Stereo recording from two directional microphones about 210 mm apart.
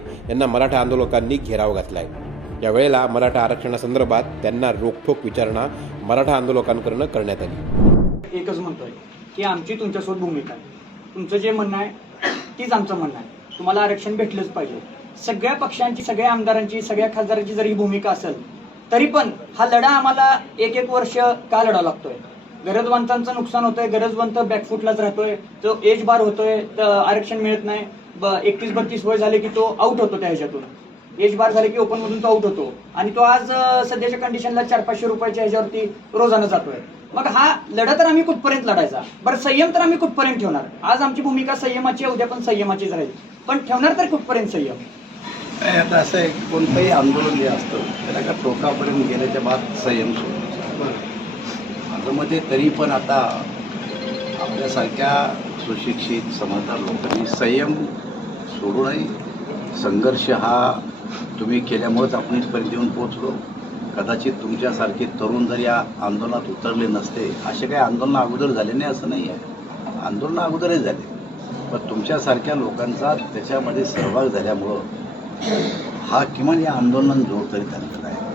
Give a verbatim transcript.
यांना मराठा आंदोलकांनी घेराव घातलाय। या वेळेला मराठा आरक्षणासंदर्भात त्यांना रोखठोक विचारणा मराठा आंदोलकांकडून करण्यात आली। एकच म्हणतोय की आमची तुमच्यासोबत भूमिका आहे, तुमचं जे म्हणणं आहे तीच आमचं म्हणणं आहे, तुम्हाला आरक्षण भेटलंच पाहिजे। सगळ्या पक्षांची, सगळ्या आमदारांची, सगळ्या खासदारांची जरी भूमिका असेल तरी पण हा लढा आम्हाला एक एक वर्ष का लढा लागतोय? गरजवंतांचं नुकसान होतंय, गरजवंत बॅकफुटलाच राहतोय, तो एज बार होतोय, आरक्षण मिळत नाही, एकतीस बत्तीस वय झाले की तो आउट होतो, त्या ह्याच्यातून एज बार झाले की ओपन मधून तो आउट होतो आणि तो आज सध्याच्या कंडिशनला चार पाचशे रुपयाच्या ह्याच्यावरती रोजानं जातोय। मग हा लढा तर आम्ही कुठपर्यंत लढायचा? बरं, संयम तर आम्ही कुठपर्यंत ठेवणार? आज आमची भूमिका संयमाची, उद्या पण संयमाचीच राहील, पण ठेवणार तर कुठपर्यंत संयम? काय आता असं आहे, कोणतंही आंदोलन जे असतं त्याला का टोकापर्यंत गेल्याच्या बाद संयम सोडतो। माझं मते तरी पण आता आपल्यासारख्या सुशिक्षित समजदार लोकांनी संयम सोडू नये। संघर्ष हा तुम्ही केल्यामुळेच आपण इथपर्यंत येऊन पोहोचलो। कदाचित तुमच्यासारखे तरुण जर या आंदोलनात उतरले नसते, असे काही आंदोलन अगोदर झाले नाही असं नाही आहे, आंदोलन अगोदरही झाले, पण तुमच्यासारख्या लोकांचा त्याच्यामध्ये सहभाग झाल्यामुळं हा किमान या आंदोलन जोर तरी चाललेला आहे।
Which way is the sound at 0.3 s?
30° right (ahead or behind).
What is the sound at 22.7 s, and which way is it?
A man's voice, centre (ahead or behind).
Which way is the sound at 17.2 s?
10° right (ahead or behind).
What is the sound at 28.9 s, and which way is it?
A man's voice, 10° right (ahead or behind).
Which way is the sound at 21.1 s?
10° right (ahead or behind).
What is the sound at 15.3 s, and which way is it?
A man's voice, 10° right (ahead or behind).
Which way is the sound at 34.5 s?
15° right (ahead or behind).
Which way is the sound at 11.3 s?
10° right (ahead or behind).